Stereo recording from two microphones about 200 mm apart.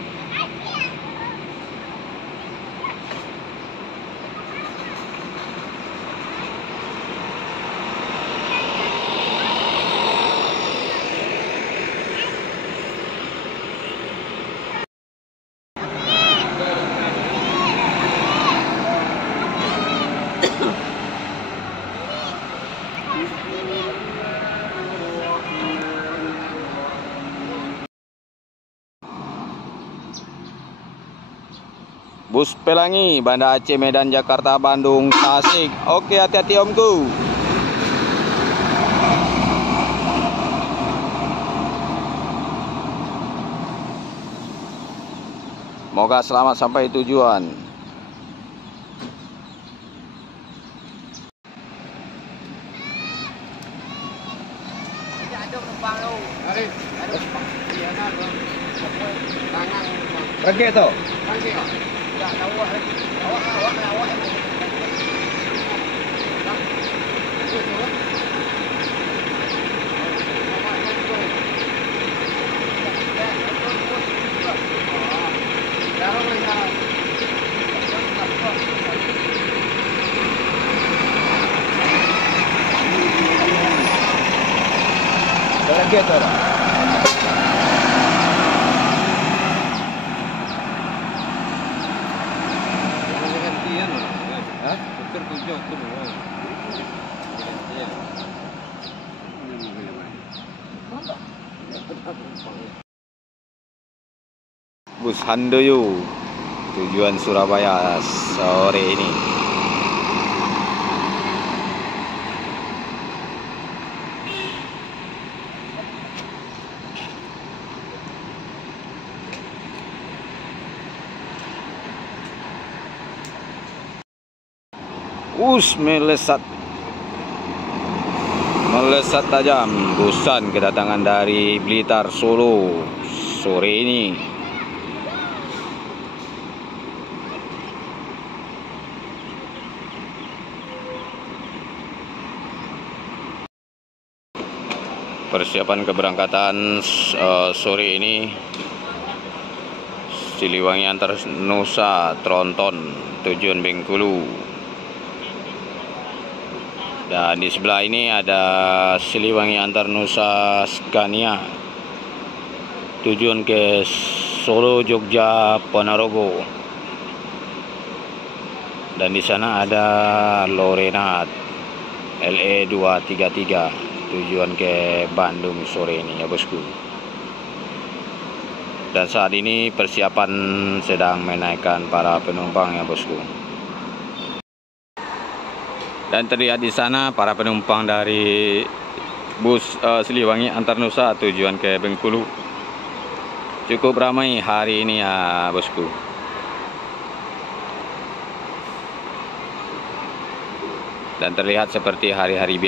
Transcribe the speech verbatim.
Bus Pelangi, Banda Aceh, Medan, Jakarta, Bandung, Tasik. Oke, hati-hati omku. Semoga selamat sampai tujuan. Pergi tu. Pergi. Tak tahu awak lagi. Awak awak awak. Pergi tu. Bus Handoyo tujuan Surabaya sore ini. Us melesat melesat tajam busan kedatangan dari Blitar Solo sore ini. Persiapan keberangkatan uh, sore ini Siliwangi antar Nusa Tronton tujuan Bengkulu. Dan di sebelah ini ada Siliwangi antar Nusa Scania tujuan ke Solo, Jogja, Ponorogo. Dan di sana ada Lorenat L E dua tiga tiga tujuan ke Bandung sore ini ya bosku. Dan saat ini persiapan sedang menaikkan para penumpang ya bosku. Dan terlihat di sana para penumpang dari bus uh, Siliwangi antar Nusa tujuan ke Bengkulu. Cukup ramai hari ini ya bosku. Dan terlihat seperti hari-hari biasa.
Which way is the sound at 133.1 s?
15° left (ahead or behind).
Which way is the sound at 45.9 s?
15° left (ahead or behind).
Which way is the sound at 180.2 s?
5° left (ahead or behind).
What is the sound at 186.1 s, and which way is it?
Speech, 5° right (ahead or behind).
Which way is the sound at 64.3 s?
60° right (ahead or behind).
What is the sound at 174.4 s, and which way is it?
Speech, 5° left (ahead or behind).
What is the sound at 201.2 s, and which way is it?
Speech, 5° right (ahead or behind).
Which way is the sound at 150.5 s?
5° right (ahead or behind).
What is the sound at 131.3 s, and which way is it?
Speech, 35° right (ahead or behind).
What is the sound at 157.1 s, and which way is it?
Speech, centre (ahead or behind).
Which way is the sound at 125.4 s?
10° right (ahead or behind).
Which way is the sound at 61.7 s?
60° right (ahead or behind).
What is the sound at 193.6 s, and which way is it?
Speech, centre (ahead or behind).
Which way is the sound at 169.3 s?
5° left (ahead or behind).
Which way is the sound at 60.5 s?
45° left (ahead or behind).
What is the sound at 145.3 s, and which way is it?
Speech, 5° right (ahead or behind).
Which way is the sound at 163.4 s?
35° right (ahead or behind).